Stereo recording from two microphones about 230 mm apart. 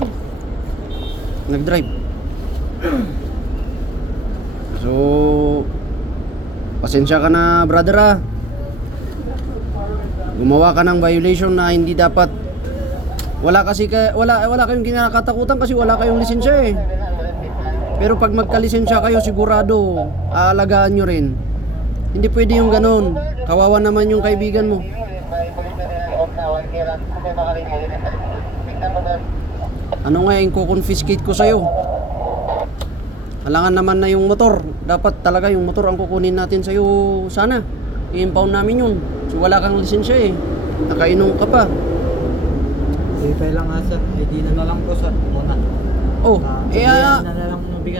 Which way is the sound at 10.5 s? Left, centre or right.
Right.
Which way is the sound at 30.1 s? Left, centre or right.
Right.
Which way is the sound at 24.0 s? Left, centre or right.
Right.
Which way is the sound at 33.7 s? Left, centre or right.
Right.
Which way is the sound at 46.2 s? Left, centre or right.
Right.